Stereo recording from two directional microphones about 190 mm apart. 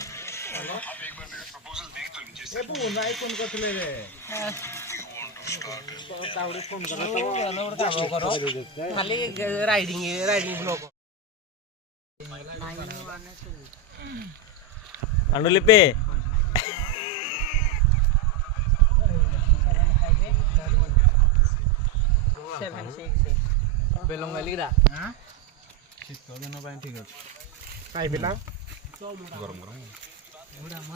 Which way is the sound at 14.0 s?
55° right (ahead or behind).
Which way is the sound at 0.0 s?
15° left (ahead or behind).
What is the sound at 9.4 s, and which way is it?
Speech, 10° left (ahead or behind).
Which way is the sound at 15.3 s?
20° left (ahead or behind).